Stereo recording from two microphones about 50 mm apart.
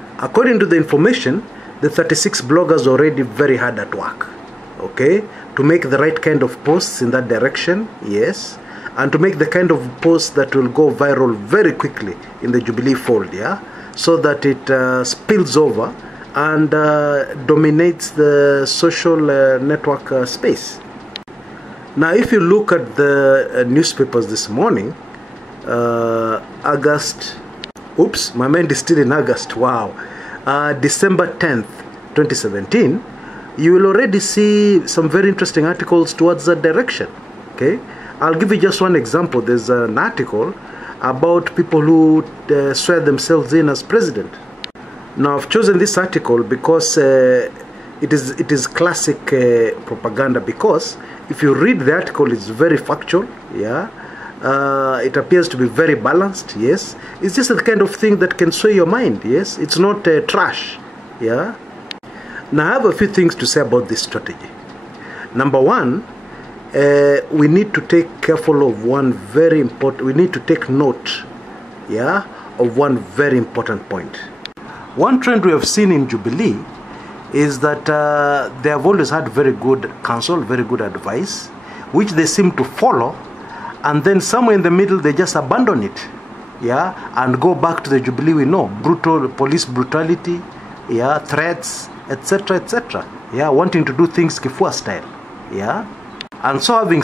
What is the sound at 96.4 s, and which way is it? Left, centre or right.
Speech, centre.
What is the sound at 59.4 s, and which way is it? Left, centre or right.
Speech, right.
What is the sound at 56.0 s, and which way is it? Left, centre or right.
Speech, centre.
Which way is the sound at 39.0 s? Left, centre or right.
Centre.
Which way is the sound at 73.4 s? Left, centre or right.
Centre.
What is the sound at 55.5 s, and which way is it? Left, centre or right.
Speech, centre.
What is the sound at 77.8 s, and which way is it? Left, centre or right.
Speech, centre.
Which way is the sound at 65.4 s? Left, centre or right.
Centre.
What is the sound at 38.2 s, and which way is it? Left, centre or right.
Speech, centre.